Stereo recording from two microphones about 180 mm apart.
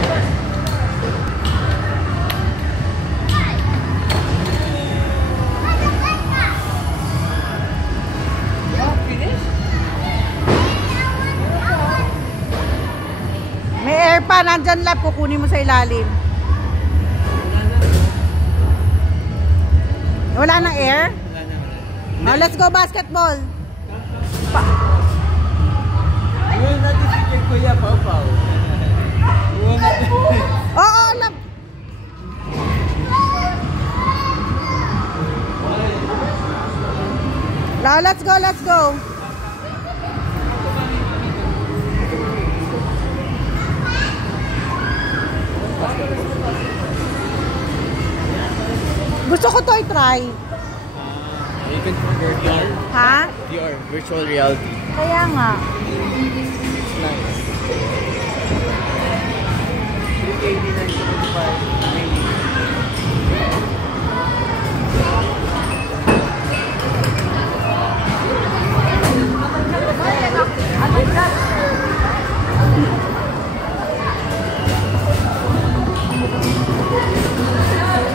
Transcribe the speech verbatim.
Pa, nandyan lab, kukunin mo sa ilalim. Wala nang air? Wala na. Oh, let's go basketball. Pa. Iwan natin si Kay Kuya Pau Pau. Iwan natin. Oo, oh, lab. Now, let's go, let's go. Gusto ko to i-try. Uh, even for V R. Ha? V R, virtual reality. Kaya nga. It's nice. three eighty-nine seventy-five.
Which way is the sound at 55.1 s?
20° left (ahead or behind).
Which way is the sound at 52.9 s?
15° left (ahead or behind).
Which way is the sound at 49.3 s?
25° left (ahead or behind).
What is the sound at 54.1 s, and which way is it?
Speech, 50° left (ahead or behind).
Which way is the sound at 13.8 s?
5° right (ahead or behind).